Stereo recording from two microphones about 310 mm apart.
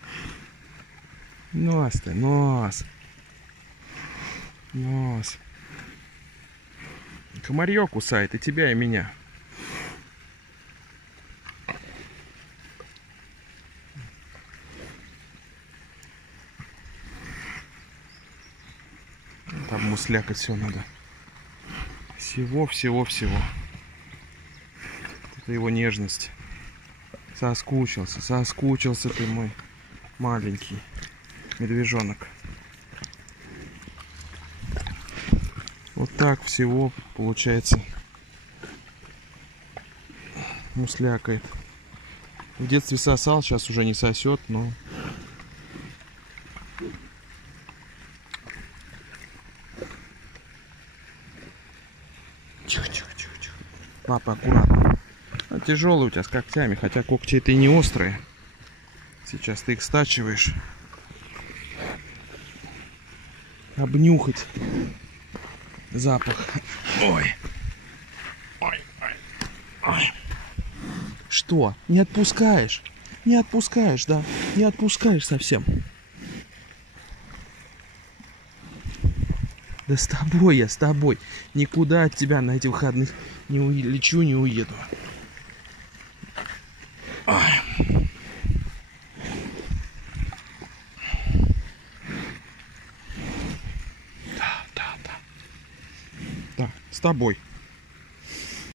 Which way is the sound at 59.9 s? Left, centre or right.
Right.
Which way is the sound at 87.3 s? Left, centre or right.
Right.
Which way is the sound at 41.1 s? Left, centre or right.
Right.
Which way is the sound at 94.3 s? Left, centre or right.
Right.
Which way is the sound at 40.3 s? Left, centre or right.
Right.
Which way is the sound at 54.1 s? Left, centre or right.
Right.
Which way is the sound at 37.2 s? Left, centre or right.
Right.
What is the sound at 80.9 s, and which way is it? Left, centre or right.
Speech, right.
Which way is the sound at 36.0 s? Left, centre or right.
Right.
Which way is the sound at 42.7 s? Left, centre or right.
Right.